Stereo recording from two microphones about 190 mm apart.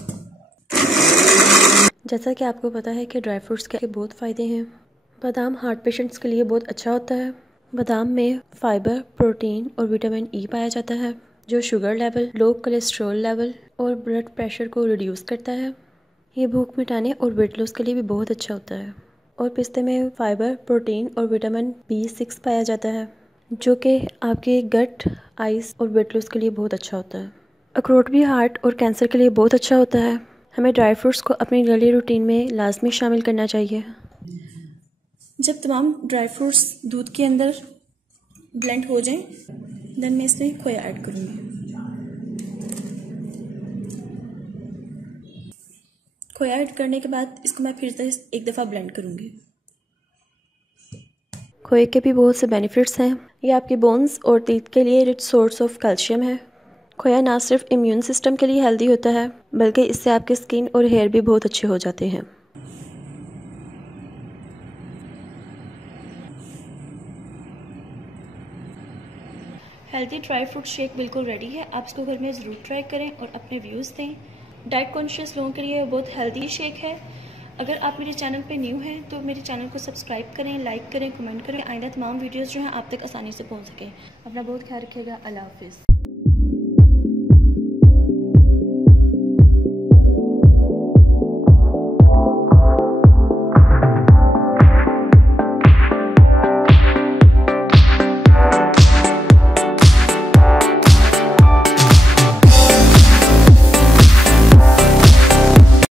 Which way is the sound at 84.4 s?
20° right (ahead or behind).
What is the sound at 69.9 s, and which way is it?
A woman's voice, 35° right (ahead or behind).